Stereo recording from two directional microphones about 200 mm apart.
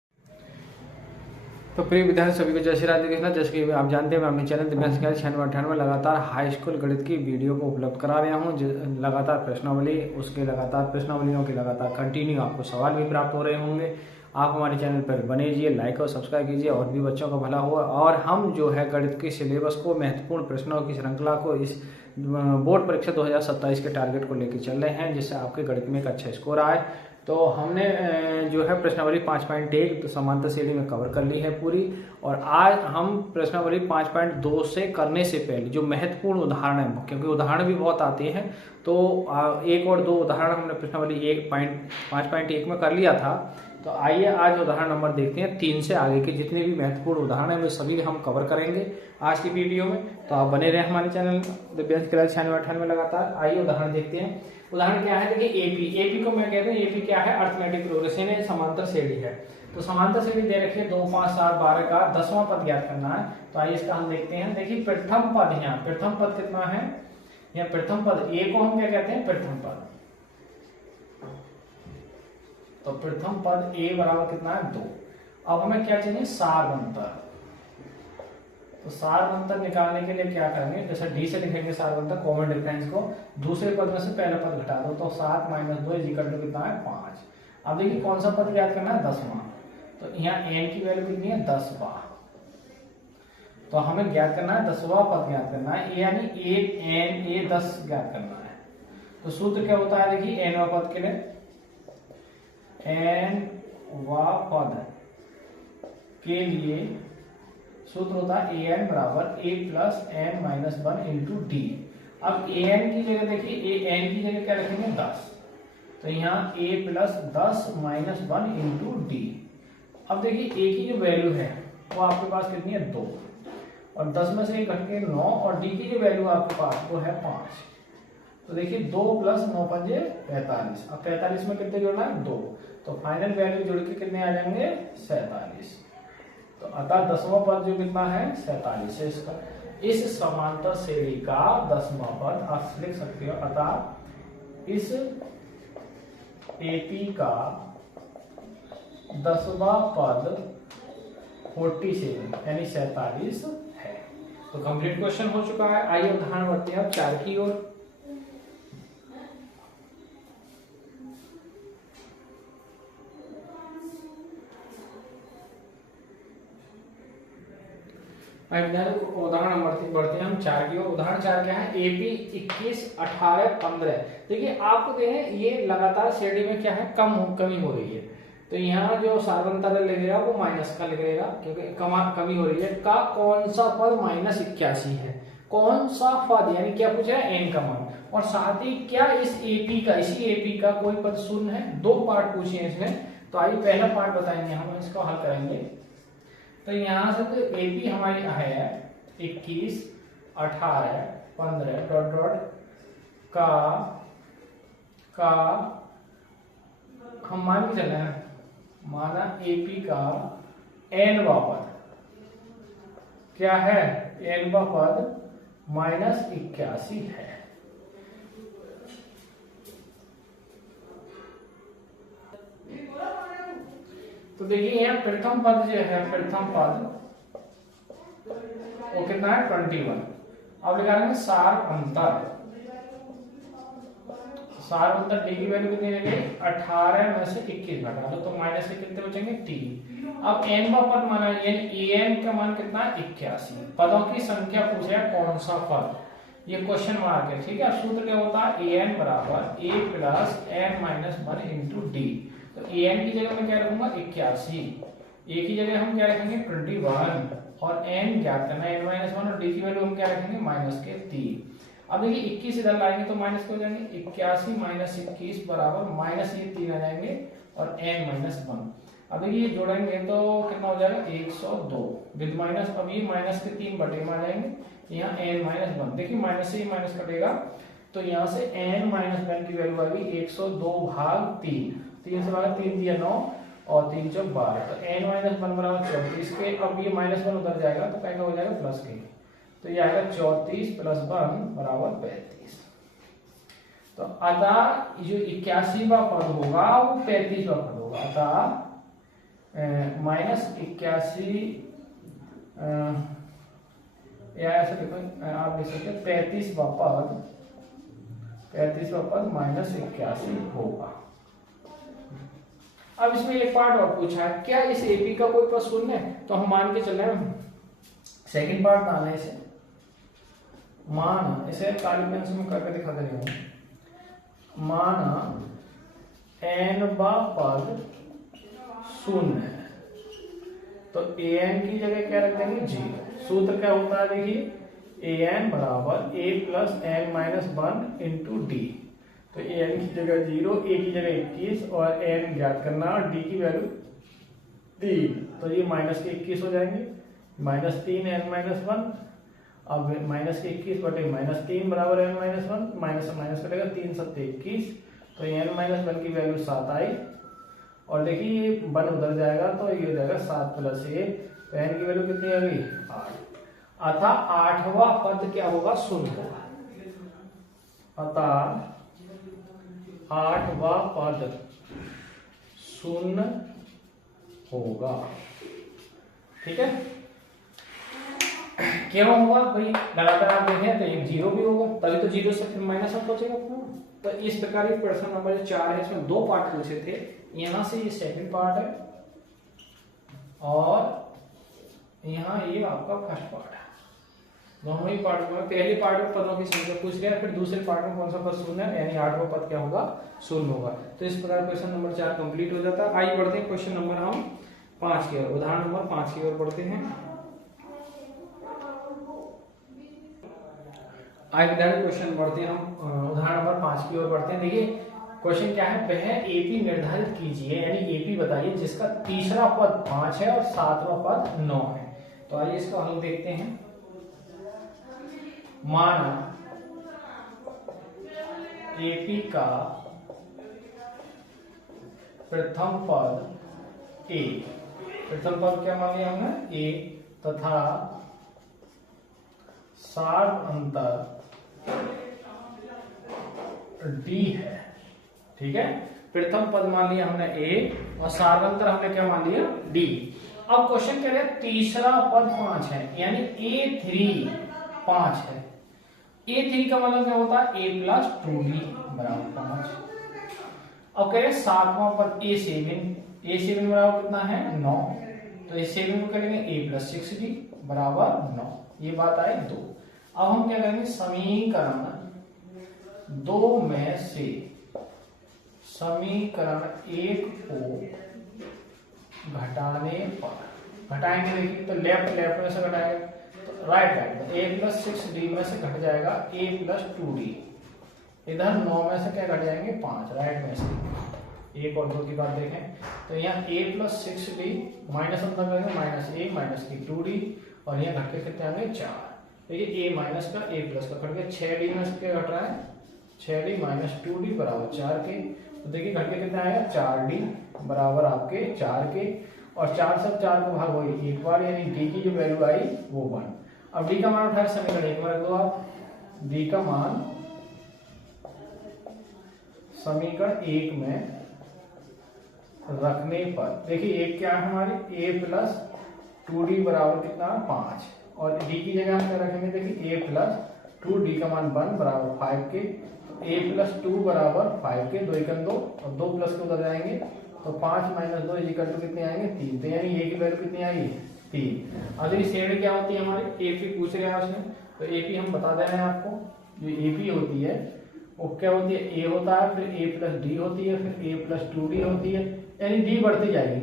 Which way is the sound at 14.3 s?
5° left (ahead or behind).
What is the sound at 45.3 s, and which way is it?
A man's voice, centre (ahead or behind).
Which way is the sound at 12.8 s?
10° right (ahead or behind).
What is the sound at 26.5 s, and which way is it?
A man's voice, centre (ahead or behind).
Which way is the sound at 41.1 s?
5° left (ahead or behind).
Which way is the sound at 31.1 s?
15° right (ahead or behind).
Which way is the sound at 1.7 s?
10° right (ahead or behind).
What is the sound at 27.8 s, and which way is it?
A man's voice, 5° left (ahead or behind).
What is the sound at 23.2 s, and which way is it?
A man's voice, centre (ahead or behind).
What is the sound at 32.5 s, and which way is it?
A man's voice, centre (ahead or behind).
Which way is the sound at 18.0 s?
5° left (ahead or behind).